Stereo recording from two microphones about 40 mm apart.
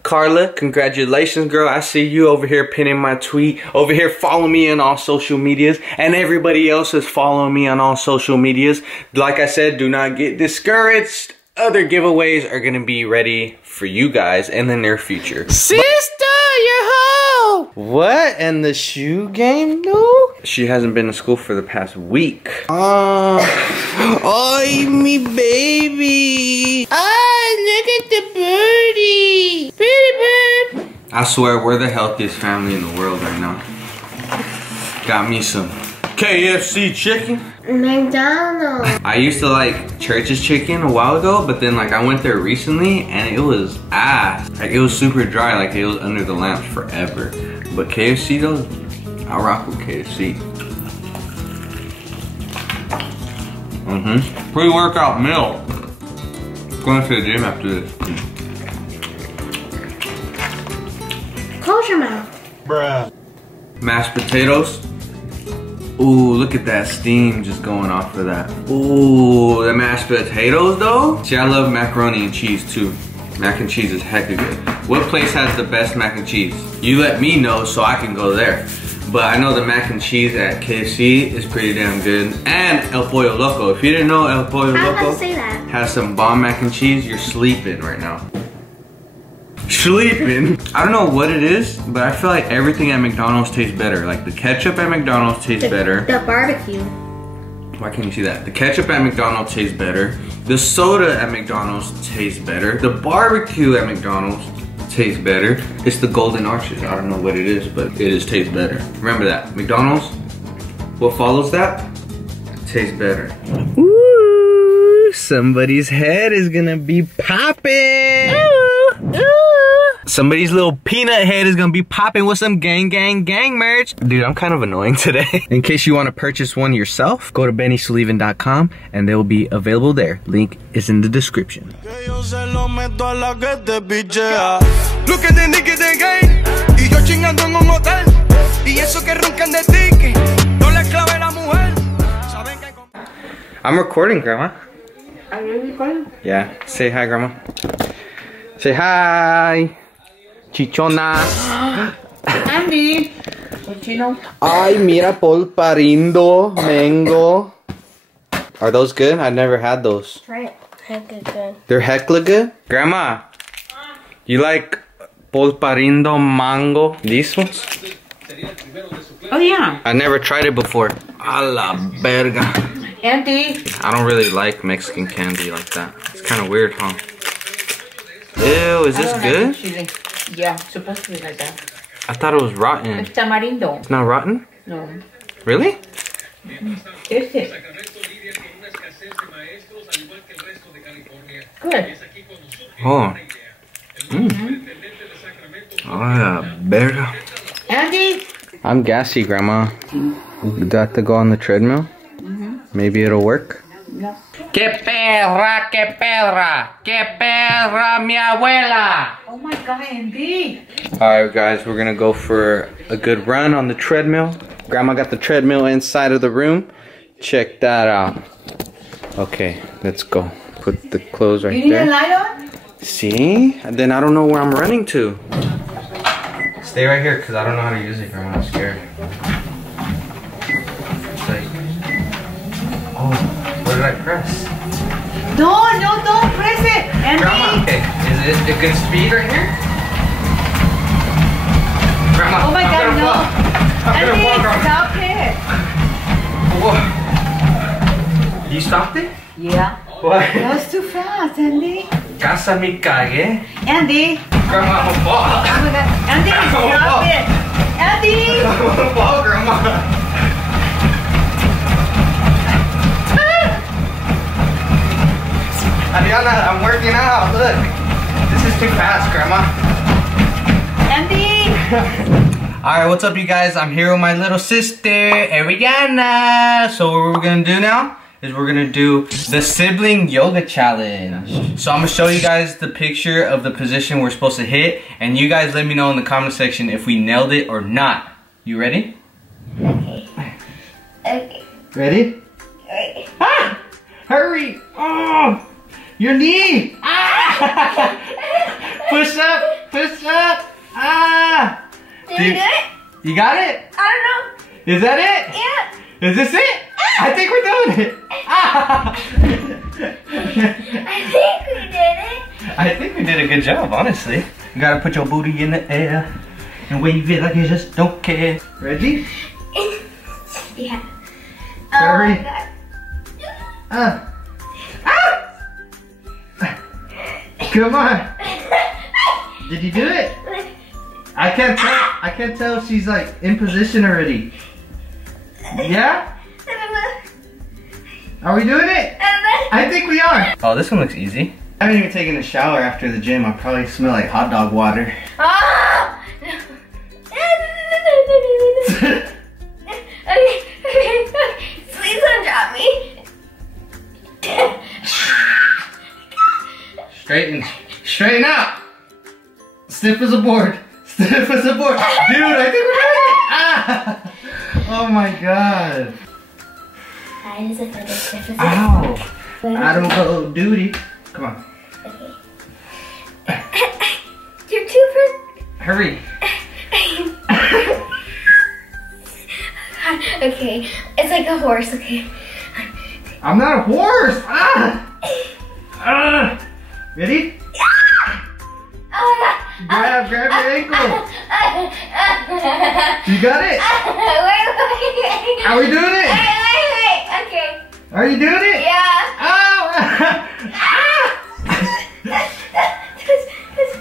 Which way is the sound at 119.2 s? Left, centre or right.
Left.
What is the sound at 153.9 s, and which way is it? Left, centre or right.
Speech, centre.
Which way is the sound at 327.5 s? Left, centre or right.
Centre.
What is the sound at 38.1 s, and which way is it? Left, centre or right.
Child singing, centre.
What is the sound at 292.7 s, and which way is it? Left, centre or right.
Music, centre.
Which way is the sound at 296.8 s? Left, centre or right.
Centre.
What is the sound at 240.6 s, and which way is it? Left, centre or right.
Vehicle, centre.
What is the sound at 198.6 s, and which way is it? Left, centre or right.
Speech, right.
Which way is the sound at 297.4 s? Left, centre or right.
Centre.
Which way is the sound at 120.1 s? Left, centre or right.
Centre.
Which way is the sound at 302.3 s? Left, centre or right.
Centre.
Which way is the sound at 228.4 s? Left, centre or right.
Centre.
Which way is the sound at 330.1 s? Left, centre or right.
Centre.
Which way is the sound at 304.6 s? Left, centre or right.
Centre.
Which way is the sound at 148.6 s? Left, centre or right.
Right.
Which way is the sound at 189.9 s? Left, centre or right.
Centre.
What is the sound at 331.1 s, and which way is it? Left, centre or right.
Speech, centre.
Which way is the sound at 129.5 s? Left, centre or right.
Centre.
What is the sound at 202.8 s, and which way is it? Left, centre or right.
Speech, right.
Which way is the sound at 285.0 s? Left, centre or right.
Centre.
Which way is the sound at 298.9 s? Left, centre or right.
Centre.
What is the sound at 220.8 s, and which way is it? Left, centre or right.
Speech, centre.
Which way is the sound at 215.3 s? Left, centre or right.
Centre.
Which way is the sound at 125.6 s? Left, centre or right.
Centre.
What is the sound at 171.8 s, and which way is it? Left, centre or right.
Speech, centre.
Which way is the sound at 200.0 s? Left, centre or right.
Right.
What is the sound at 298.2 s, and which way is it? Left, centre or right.
Laughter, centre.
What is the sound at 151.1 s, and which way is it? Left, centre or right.
Music, centre.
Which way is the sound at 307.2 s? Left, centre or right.
Centre.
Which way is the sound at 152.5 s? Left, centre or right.
Left.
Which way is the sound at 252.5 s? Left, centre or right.
Centre.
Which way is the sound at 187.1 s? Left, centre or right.
Centre.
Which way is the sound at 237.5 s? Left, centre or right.
Centre.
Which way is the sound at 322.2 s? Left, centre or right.
Centre.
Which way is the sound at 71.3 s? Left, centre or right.
Centre.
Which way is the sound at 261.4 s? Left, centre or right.
Centre.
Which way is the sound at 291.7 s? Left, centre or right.
Centre.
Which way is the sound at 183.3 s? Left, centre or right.
Centre.